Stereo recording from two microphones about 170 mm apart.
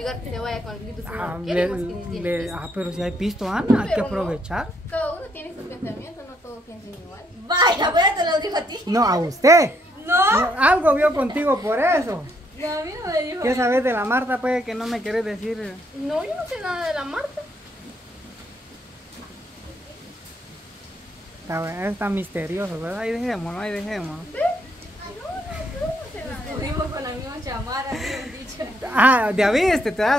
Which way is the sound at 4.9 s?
10° left (ahead or behind).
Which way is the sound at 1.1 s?
10° right (ahead or behind).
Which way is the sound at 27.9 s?
Centre (ahead or behind).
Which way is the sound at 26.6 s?
20° right (ahead or behind).